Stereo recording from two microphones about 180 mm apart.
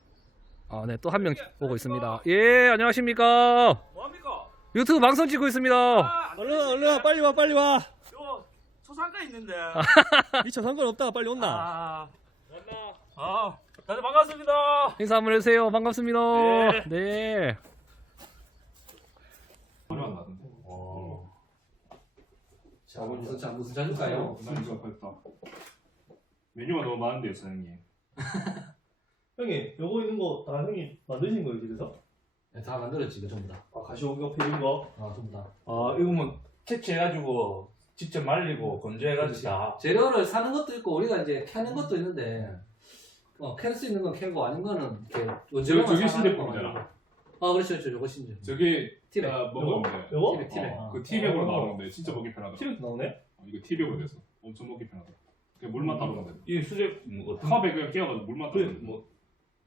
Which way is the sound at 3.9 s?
10° right (ahead or behind).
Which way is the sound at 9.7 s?
Centre (ahead or behind).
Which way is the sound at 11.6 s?
10° right (ahead or behind).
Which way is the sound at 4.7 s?
Centre (ahead or behind).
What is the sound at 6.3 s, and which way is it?
A man's voice, 20° right (ahead or behind).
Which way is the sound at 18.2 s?
25° right (ahead or behind).